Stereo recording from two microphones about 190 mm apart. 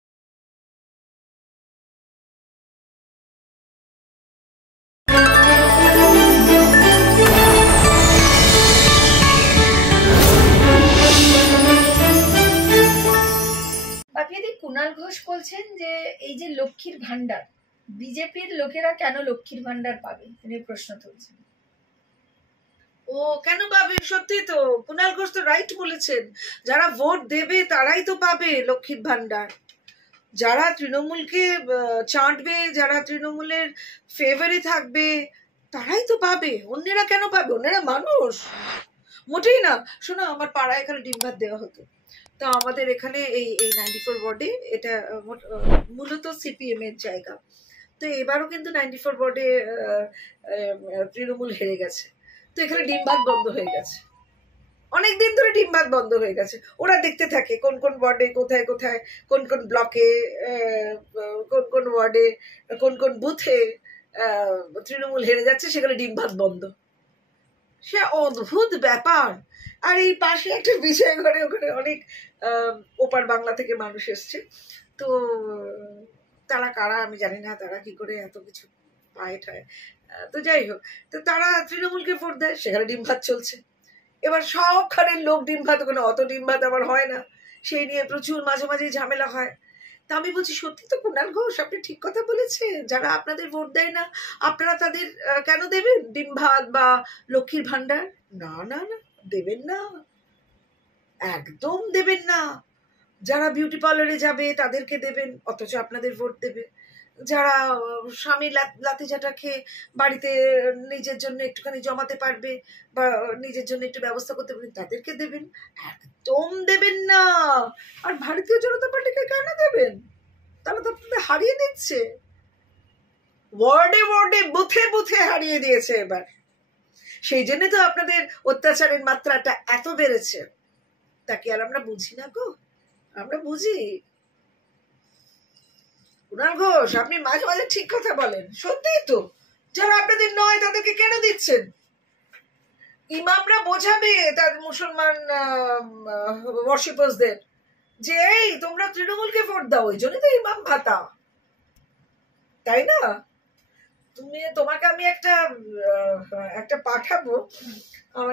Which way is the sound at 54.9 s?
15° left (ahead or behind).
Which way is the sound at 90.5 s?
15° left (ahead or behind).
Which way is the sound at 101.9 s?
15° left (ahead or behind).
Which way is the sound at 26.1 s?
15° left (ahead or behind).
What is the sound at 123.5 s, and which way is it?
Speech, 15° left (ahead or behind).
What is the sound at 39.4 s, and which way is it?
Speech, 10° left (ahead or behind).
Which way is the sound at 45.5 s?
Centre (ahead or behind).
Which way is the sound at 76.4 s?
15° left (ahead or behind).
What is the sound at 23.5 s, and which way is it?
Speech, 20° left (ahead or behind).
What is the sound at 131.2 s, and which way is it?
Speech, 15° left (ahead or behind).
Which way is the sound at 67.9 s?
10° left (ahead or behind).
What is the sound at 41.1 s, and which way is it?
Speech, centre (ahead or behind).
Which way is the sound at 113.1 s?
15° left (ahead or behind).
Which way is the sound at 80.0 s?
15° left (ahead or behind).